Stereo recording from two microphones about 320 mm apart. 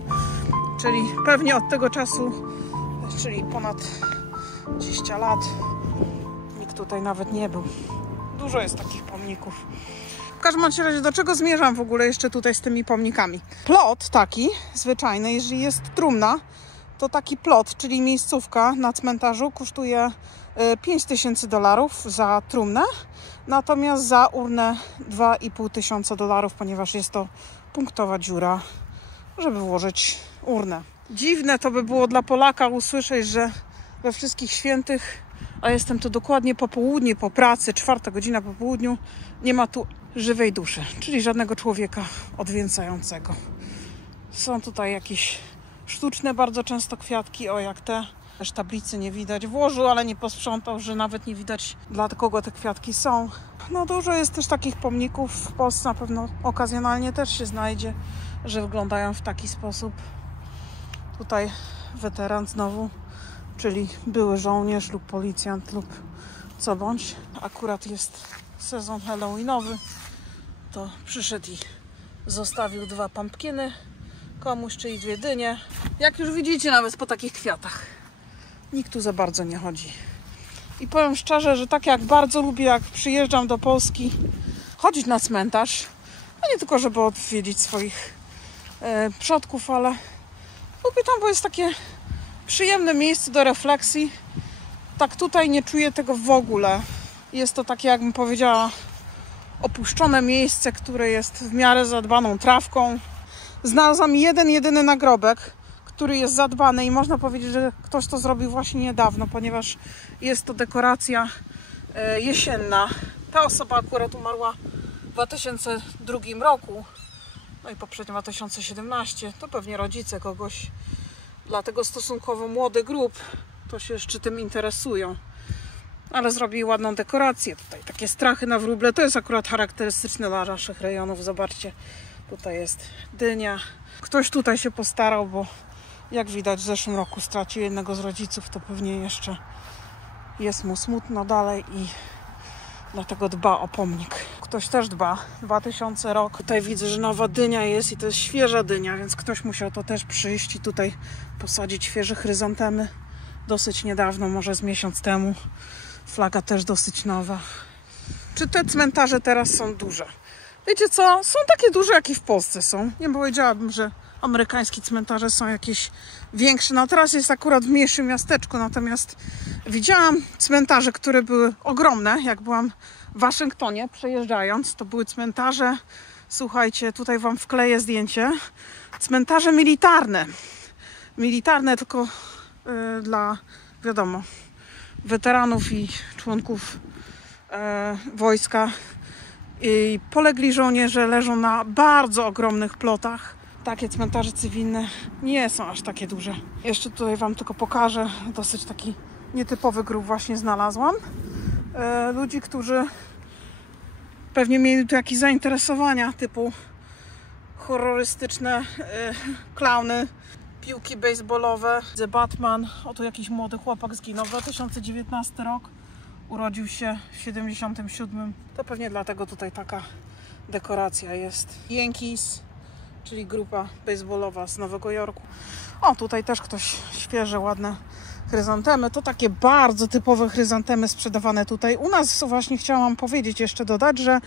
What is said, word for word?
Czyli pewnie od tego czasu, czyli ponad dwadzieścia lat, nikt tutaj nawet nie był. Dużo jest takich pomników. W każdym razie, do czego zmierzam w ogóle jeszcze tutaj z tymi pomnikami? Plot taki zwyczajny, jeżeli jest trumna, to taki plot, czyli miejscówka na cmentarzu, kosztuje pięć tysięcy dolarów za trumnę, natomiast za urnę dwa i pół tysiąca dolarów, ponieważ jest to punktowa dziura, żeby włożyć urnę. Dziwne to by było dla Polaka usłyszeć, że we Wszystkich Świętych, a jestem tu dokładnie po południu, po pracy, czwarta godzina po południu, nie ma tu żywej duszy, czyli żadnego człowieka odwiedzającego. Są tutaj jakieś sztuczne bardzo często kwiatki, o jak te. Też tablicy nie widać. Włożył, ale nie posprzątał, że nawet nie widać, dla kogo te kwiatki są. No dużo jest też takich pomników w Polsce, na pewno okazjonalnie też się znajdzie, że wyglądają w taki sposób. Tutaj weteran znowu, czyli były żołnierz lub policjant lub co bądź. Akurat jest sezon halloweenowy, to przyszedł i zostawił dwa pumpkiny komuś, czyli dwie dynie. Jak już widzicie, nawet po takich kwiatach nikt tu za bardzo nie chodzi. I powiem szczerze, że tak jak bardzo lubię, jak przyjeżdżam do Polski, chodzić na cmentarz, a nie tylko, żeby odwiedzić swoich e, przodków, ale lubię tam, bo jest takie przyjemne miejsce do refleksji. Tak tutaj nie czuję tego w ogóle. Jest to takie, jakbym powiedziała, opuszczone miejsce, które jest w miarę zadbaną trawką. Znalazłam jeden, jedyny nagrobek, który jest zadbany i można powiedzieć, że ktoś to zrobił właśnie niedawno, ponieważ jest to dekoracja e, jesienna. Ta osoba akurat umarła w dwa tysiące drugim roku, no i poprzednio dwa tysiące siedemnastym. To pewnie rodzice kogoś, dlatego stosunkowo młody grób, to się jeszcze tym interesują. Ale zrobili ładną dekorację. Tutaj takie strachy na wróble, to jest akurat charakterystyczne dla naszych rejonów. Zobaczcie, tutaj jest dynia. Ktoś tutaj się postarał, bo jak widać w zeszłym roku stracił jednego z rodziców, to pewnie jeszcze jest mu smutno dalej i dlatego dba o pomnik. Ktoś też dba. dwa tysiące rok. Tutaj widzę, że nowa dynia jest i to jest świeża dynia, więc ktoś musiał to też przyjść i tutaj posadzić świeże chryzantemy. Dosyć niedawno, może z miesiąc temu. Flaga też dosyć nowa. Czy te cmentarze teraz są duże? Wiecie co? Są takie duże, jak i w Polsce są. Nie powiedziałabym, że amerykańskie cmentarze są jakieś większe. No teraz jest akurat w mniejszym miasteczku, natomiast widziałam cmentarze, które były ogromne. Jak byłam w Waszyngtonie przejeżdżając, to były cmentarze, słuchajcie, tutaj wam wkleję zdjęcie, cmentarze militarne. Militarne tylko yy, dla, wiadomo, weteranów i członków yy, wojska. I polegli żołnierze leżą na bardzo ogromnych plotach. Takie cmentarze cywilne nie są aż takie duże. Jeszcze tutaj wam tylko pokażę. Dosyć taki nietypowy grób właśnie znalazłam. E, ludzi, którzy pewnie mieli tu jakieś zainteresowania typu horrorystyczne e, klauny, piłki baseballowe, The Batman. Oto jakiś młody chłopak zginął. dwa tysiące dziewiętnasty rok. Urodził się w siedemdziesiątym siódmym. To pewnie dlatego tutaj taka dekoracja jest. Yankees, czyli grupa baseballowa z Nowego Jorku. O, tutaj też ktoś świeże, ładne chryzantemy. To takie bardzo typowe chryzantemy sprzedawane tutaj. U nas właśnie chciałam powiedzieć, jeszcze dodać, że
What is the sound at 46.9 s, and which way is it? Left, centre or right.
Speech, centre.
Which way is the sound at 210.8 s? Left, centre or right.
Centre.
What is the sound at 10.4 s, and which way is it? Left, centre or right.
Speech, centre.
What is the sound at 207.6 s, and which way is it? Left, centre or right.
Speech, centre.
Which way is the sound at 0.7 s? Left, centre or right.
Centre.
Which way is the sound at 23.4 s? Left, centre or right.
Centre.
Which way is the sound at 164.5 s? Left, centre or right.
Centre.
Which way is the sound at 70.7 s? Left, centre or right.
Centre.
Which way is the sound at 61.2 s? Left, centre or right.
Centre.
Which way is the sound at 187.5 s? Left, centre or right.
Centre.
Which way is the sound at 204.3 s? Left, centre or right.
Centre.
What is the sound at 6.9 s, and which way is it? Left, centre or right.
Speech, centre.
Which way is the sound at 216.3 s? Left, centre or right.
Centre.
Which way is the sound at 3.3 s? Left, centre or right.
Centre.